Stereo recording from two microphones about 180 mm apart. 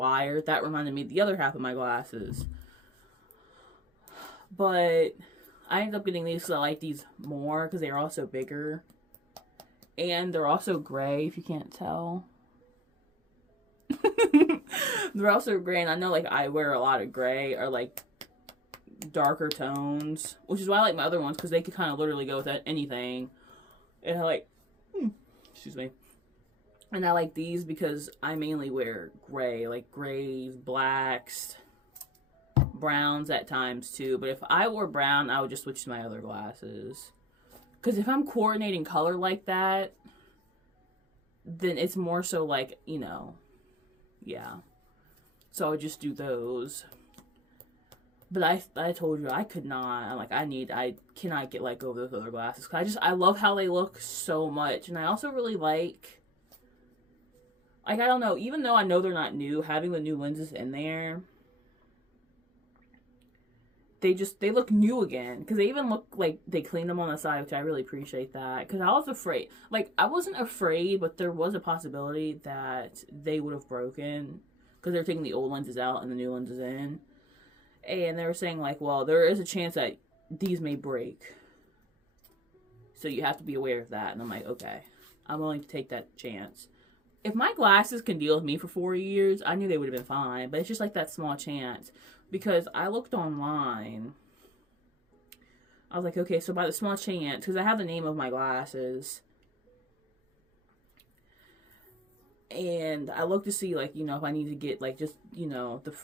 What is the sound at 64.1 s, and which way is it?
Speech, 55° right (ahead or behind).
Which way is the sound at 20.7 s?
55° right (ahead or behind).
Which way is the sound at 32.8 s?
55° right (ahead or behind).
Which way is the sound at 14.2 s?
90° right.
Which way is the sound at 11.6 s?
15° right (ahead or behind).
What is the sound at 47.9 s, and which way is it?
Speech, 40° right (ahead or behind).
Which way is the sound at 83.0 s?
50° right (ahead or behind).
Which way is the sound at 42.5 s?
50° right (ahead or behind).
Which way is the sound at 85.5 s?
55° right (ahead or behind).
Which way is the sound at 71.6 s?
55° right (ahead or behind).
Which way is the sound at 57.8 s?
55° right (ahead or behind).